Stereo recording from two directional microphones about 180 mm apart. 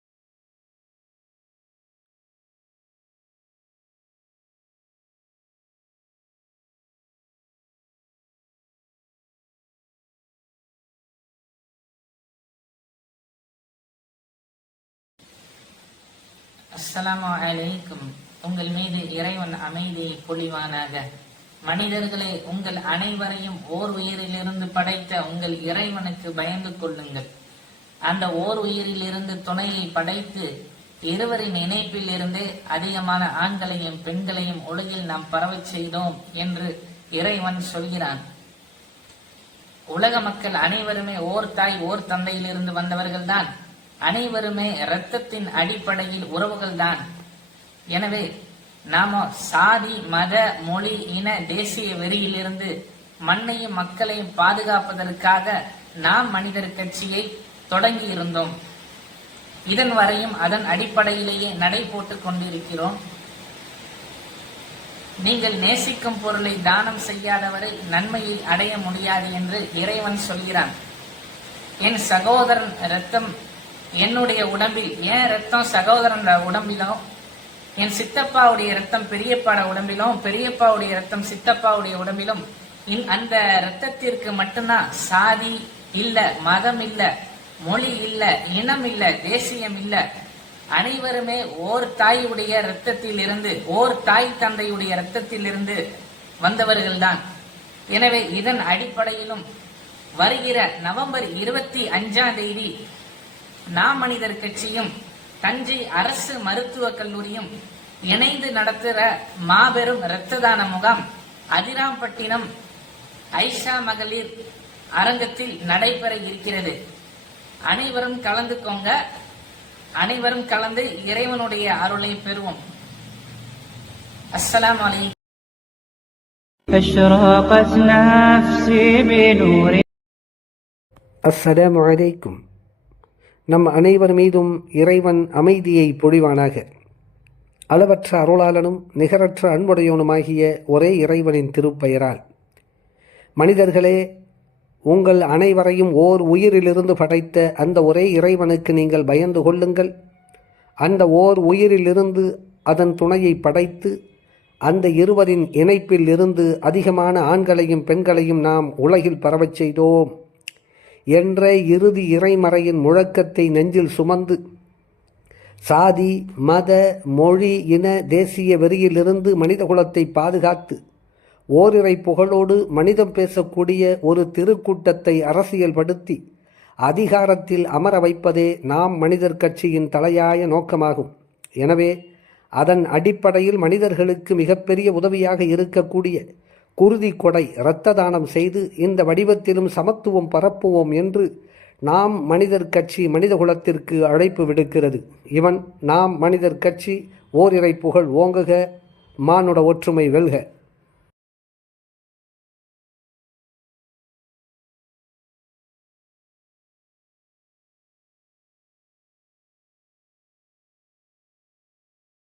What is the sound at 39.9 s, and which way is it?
A man's voice, 20° right (ahead or behind).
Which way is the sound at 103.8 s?
15° right (ahead or behind).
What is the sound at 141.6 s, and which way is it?
A man's voice, 25° left (ahead or behind).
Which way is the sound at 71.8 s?
20° right (ahead or behind).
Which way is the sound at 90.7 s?
20° right (ahead or behind).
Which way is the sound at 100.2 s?
15° right (ahead or behind).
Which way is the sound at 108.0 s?
15° right (ahead or behind).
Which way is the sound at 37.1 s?
20° right (ahead or behind).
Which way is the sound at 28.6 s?
20° right (ahead or behind).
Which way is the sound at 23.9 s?
20° right (ahead or behind).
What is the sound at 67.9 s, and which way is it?
A woman's voice, 15° right (ahead or behind).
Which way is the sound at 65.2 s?
20° right (ahead or behind).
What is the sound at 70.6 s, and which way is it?
A woman's voice, 15° right (ahead or behind).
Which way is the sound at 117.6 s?
15° right (ahead or behind).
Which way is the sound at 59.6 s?
15° right (ahead or behind).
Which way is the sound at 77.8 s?
15° right (ahead or behind).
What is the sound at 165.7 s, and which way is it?
A man's voice, 25° left (ahead or behind).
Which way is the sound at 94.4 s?
20° right (ahead or behind).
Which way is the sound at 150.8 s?
25° left (ahead or behind).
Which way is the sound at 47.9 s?
20° right (ahead or behind).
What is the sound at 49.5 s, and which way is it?
A woman's voice, 15° right (ahead or behind).